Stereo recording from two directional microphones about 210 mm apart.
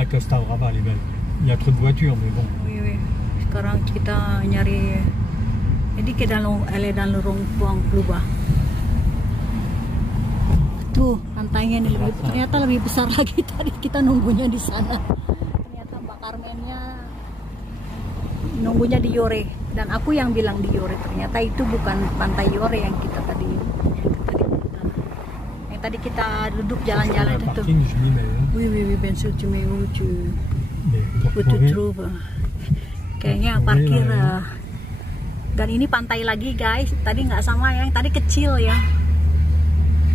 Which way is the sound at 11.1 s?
30° right (ahead or behind).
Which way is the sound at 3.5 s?
5° left (ahead or behind).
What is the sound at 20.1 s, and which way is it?
Speech, 10° right (ahead or behind).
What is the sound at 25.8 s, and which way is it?
Speech, centre (ahead or behind).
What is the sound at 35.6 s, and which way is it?
Speech, 5° left (ahead or behind).